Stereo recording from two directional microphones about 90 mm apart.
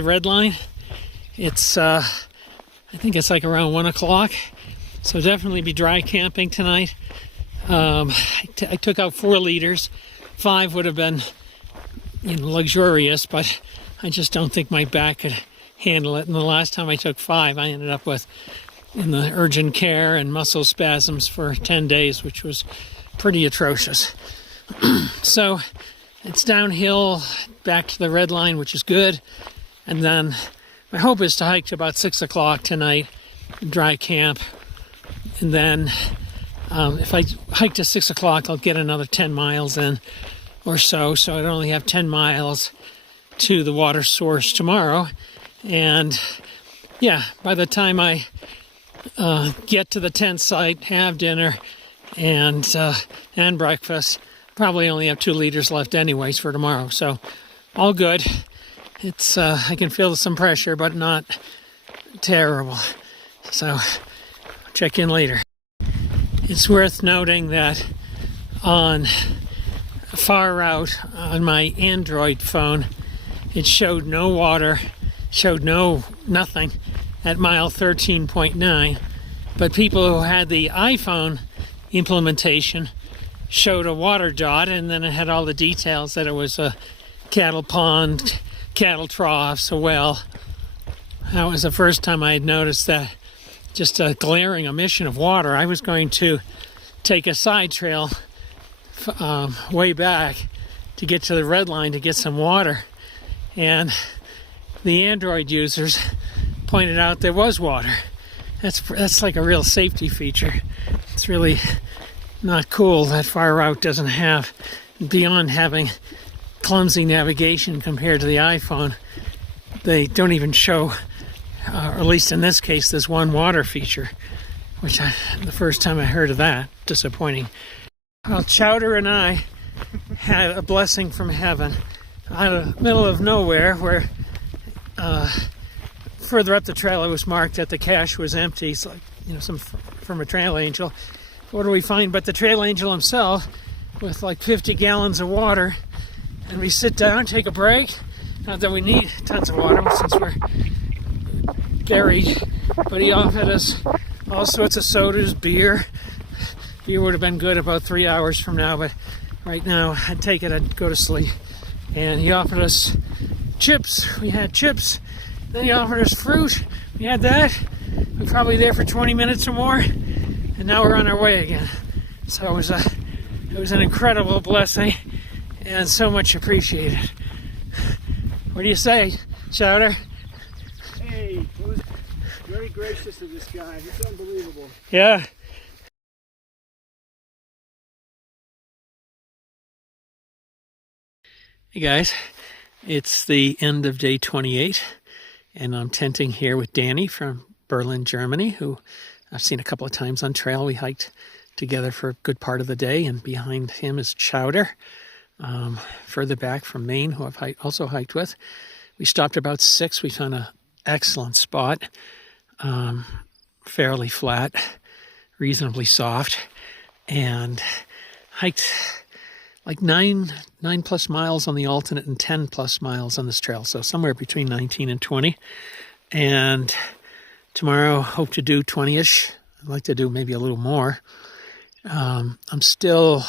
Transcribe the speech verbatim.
red line. It's uh, I think it's like around one o'clock, so definitely be dry camping tonight. Um, I, t- I took out four liters. Five would have been, you know, luxurious, but I just don't think my back could handle it. And the last time I took five, I ended up with in the urgent care and muscle spasms for ten days, which was pretty atrocious. So it's downhill back to the red line, which is good. And then my hope is to hike to about six o'clock tonight, dry camp. And then um, if I hike to six o'clock, I'll get another ten miles in or so. So I'd only have ten miles to the water source tomorrow. And yeah, by the time I uh, get to the tent site, have dinner and uh, and breakfast, probably only have two liters left anyways for tomorrow. So all good. It's uh, I can feel some pressure, but not terrible. So check in later. It's worth noting that on far out on my Android phone, it showed no water, showed no nothing at mile thirteen point nine. But people who had the iPhone implementation showed a water dot, and then it had all the details that it was a cattle pond, cattle troughs, a well. That was the first time I had noticed that. Just a glaring omission of water. I was going to take a side trail um, way back to get to the red line to get some water, and the Android users pointed out there was water. That's that's like a real safety feature. It's really not cool that Far Out doesn't have, beyond having clumsy navigation compared to the iPhone, they don't even show, uh, or at least in this case, this one water feature, which I, the first time I heard of that, disappointing. Well, Chowder and I had a blessing from heaven out of the middle of nowhere, where uh, further up the trail it was marked that the cache was empty, so, you know, some from a trail angel. What do we find but the trail angel himself with like fifty gallons of water, and we sit down, take a break. Not that we need tons of water since we're buried, but he offered us all sorts of sodas, beer. Beer would have been good about three hours from now, but right now I'd take it, I'd go to sleep. And he offered us chips. We had chips. Then he offered us fruit. We had that. We were probably there for twenty minutes or more, and now we're on our way again. So it was a, it was an incredible blessing, and so much appreciated. What do you say, Chowder? Hey, it was very gracious of this guy. It's unbelievable. Yeah. Hey guys, it's the end of day twenty-eight, and I'm tenting here with Danny from Berlin, Germany, who I've seen a couple of times on trail. We hiked together for a good part of the day, and behind him is Chowder, um, further back from Maine, who I've hiked, also hiked with. We stopped about six. We found an excellent spot, um, fairly flat, reasonably soft, and hiked like nine, nine plus miles on the alternate and ten plus miles on this trail. So somewhere between nineteen and twenty. And tomorrow, hope to do twenty-ish. I'd like to do maybe a little more. Um, I'm still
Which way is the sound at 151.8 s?
60° left (ahead or behind).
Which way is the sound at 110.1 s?
20° left (ahead or behind).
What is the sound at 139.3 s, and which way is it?
Speech, 45° left (ahead or behind).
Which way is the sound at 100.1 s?
55° left (ahead or behind).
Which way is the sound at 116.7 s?
40° left (ahead or behind).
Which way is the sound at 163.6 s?
50° left (ahead or behind).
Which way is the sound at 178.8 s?
45° left (ahead or behind).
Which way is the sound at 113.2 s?
35° left (ahead or behind).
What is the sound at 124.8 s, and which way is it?
Speech, 35° left (ahead or behind).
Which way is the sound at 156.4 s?
45° left (ahead or behind).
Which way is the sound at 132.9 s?
35° left (ahead or behind).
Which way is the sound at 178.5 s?
30° left (ahead or behind).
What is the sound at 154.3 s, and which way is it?
Speech, 40° left (ahead or behind).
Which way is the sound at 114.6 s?
35° left (ahead or behind).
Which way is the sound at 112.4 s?
45° left (ahead or behind).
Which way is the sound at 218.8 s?
40° left (ahead or behind).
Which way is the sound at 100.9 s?
45° left (ahead or behind).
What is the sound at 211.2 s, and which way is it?
Speech, 25° left (ahead or behind).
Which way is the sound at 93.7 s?
70° left (ahead or behind).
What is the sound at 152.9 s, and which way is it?
Speech, 60° left (ahead or behind).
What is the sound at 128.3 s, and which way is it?
Speech, 35° left (ahead or behind).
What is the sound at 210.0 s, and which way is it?
Speech, 50° left (ahead or behind).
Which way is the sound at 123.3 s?
20° left (ahead or behind).